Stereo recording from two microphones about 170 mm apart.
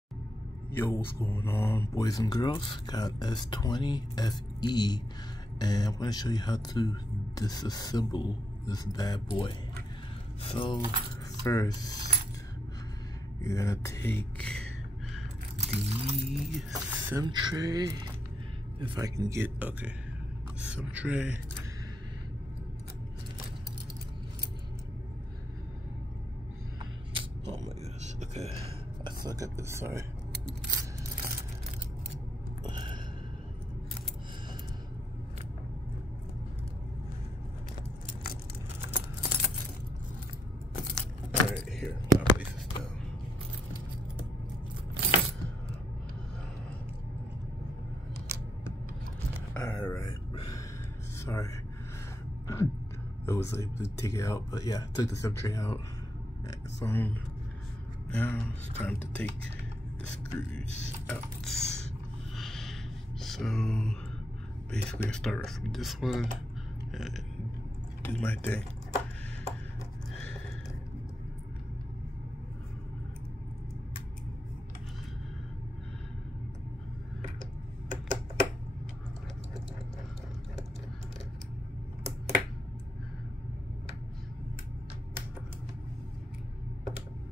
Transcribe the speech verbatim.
Yo, what's going on, boys and girls? Got S twenty F E, and I'm going to show you how to disassemble this bad boy. So first, you're going to take the SIM tray, if I can get, okay, SIM tray. Oh my gosh, okay, I suck at this, sorry. Alright, here, I'll place this down. Alright, sorry. I was able to take it out, but yeah, I took the SIM tray out. At the phone. Now it's time to take the screws out. So basically I start from this one and do my thing.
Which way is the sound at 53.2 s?
15° left (ahead or behind).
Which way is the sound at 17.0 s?
15° right (ahead or behind).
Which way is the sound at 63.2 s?
Centre (ahead or behind).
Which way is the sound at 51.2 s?
20° left (ahead or behind).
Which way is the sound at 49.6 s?
20° left (ahead or behind).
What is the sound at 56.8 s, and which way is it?
Speech, 15° left (ahead or behind).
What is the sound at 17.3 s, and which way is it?
Speech, 25° right (ahead or behind).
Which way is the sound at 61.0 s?
5° left (ahead or behind).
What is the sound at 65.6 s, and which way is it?
Speech, centre (ahead or behind).